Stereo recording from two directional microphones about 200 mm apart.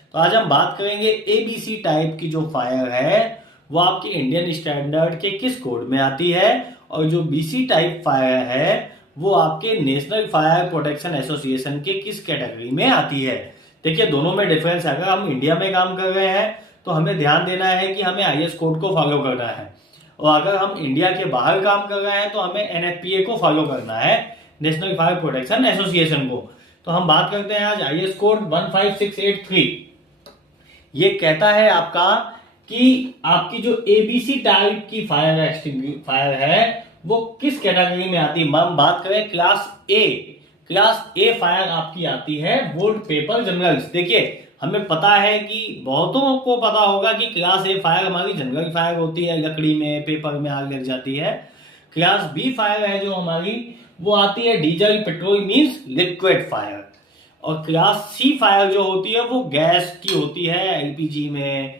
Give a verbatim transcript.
तो आज हम बात करेंगे एबीसी टाइप की जो फायर है वो आपके इंडियन स्टैंडर्ड के किस कोड में आती है, और जो बीसी टाइप फायर है वो आपके नेशनल फायर प्रोटेक्शन एसोसिएशन के किस कैटेगरी में आती है। देखिए दोनों में डिफरेंस है। अगर हम इंडिया में काम कर रहे हैं तो हमें ध्यान देना है कि हमें आईएस कोड को फॉलो करना है, और अगर हम इंडिया के बाहर काम कर रहे हैं तो हमें एनएफपीए को फॉलो करना है, नेशनल फायर प्रोटेक्शन एसोसिएशन को। तो हम बात करते हैं आज IS code one five six eight three. ये कहता है आपका कि आपकी जो एबीसी टाइप की फायर फायर है वो किस कैटेगरी में आती है। हम बात करें क्लास ए, क्लास ए फायर आपकी आती है वुड पेपर जनरल्स। देखिए हमें पता है कि बहुतों को पता होगा कि क्लास ए फायर हमारी जनरल फायर होती है, लकड़ी में पेपर में आग लग जाती है। क्लास बी फायर है जो हमारी वो आती है diesel petrol means liquid fire, और क्लास सी फायर जो होती है वो गैस की होती है, एलपीजी में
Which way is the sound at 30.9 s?
20° left (ahead or behind).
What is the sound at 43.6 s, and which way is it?
Speech, 20° left (ahead or behind).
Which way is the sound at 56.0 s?
20° left (ahead or behind).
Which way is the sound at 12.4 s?
20° left (ahead or behind).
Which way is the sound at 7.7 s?
20° left (ahead or behind).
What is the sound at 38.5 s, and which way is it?
A man's voice, 20° left (ahead or behind).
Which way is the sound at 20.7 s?
20° left (ahead or behind).